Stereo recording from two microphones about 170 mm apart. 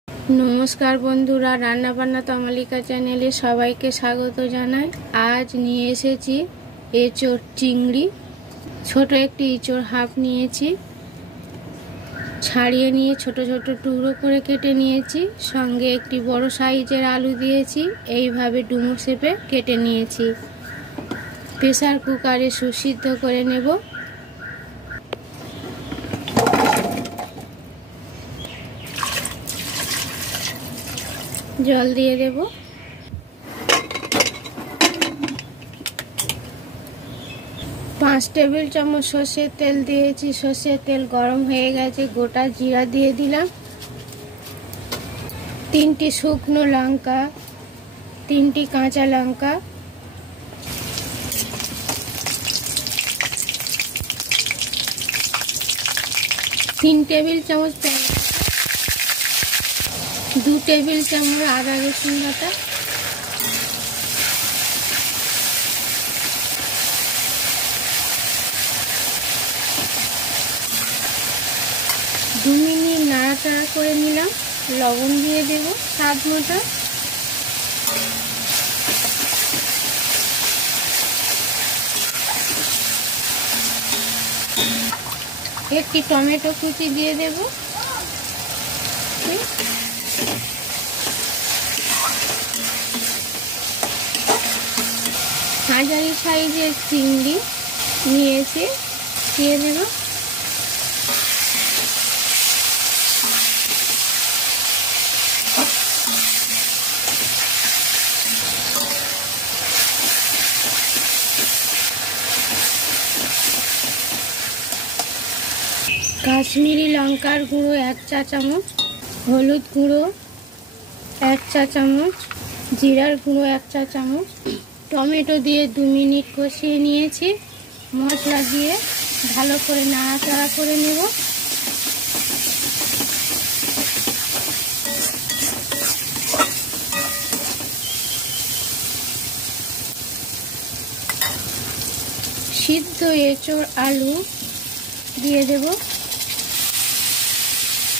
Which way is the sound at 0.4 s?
60° right (ahead or behind).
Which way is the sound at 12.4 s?
65° right (ahead or behind).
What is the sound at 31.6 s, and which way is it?
Speech, 55° right (ahead or behind).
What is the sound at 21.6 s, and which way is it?
Speech, 65° right (ahead or behind).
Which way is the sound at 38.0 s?
65° right (ahead or behind).